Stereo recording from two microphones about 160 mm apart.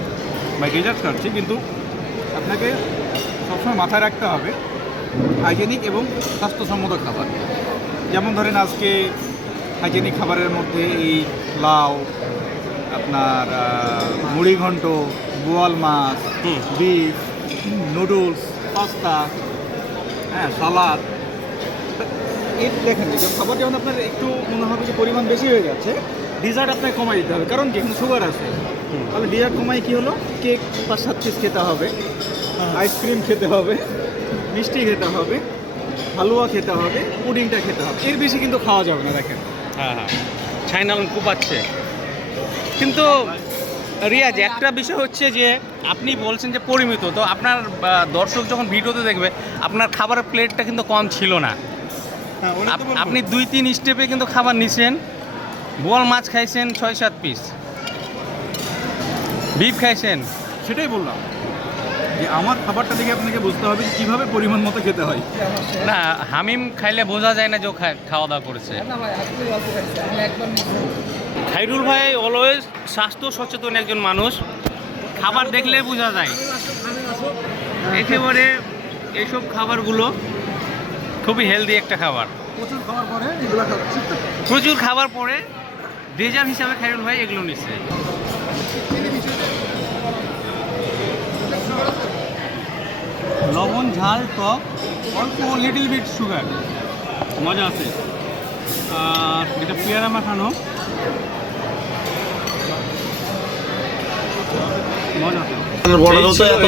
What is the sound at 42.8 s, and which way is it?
Speech, 5° right (ahead or behind).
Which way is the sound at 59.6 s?
10° right (ahead or behind).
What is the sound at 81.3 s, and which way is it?
Speech, 5° right (ahead or behind).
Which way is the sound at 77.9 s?
Centre (ahead or behind).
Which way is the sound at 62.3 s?
Centre (ahead or behind).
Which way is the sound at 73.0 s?
5° right (ahead or behind).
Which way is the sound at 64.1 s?
Centre (ahead or behind).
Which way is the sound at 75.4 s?
10° right (ahead or behind).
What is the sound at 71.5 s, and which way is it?
Speech, 20° right (ahead or behind).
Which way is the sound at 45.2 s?
45° right (ahead or behind).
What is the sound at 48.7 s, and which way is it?
Speech, 10° right (ahead or behind).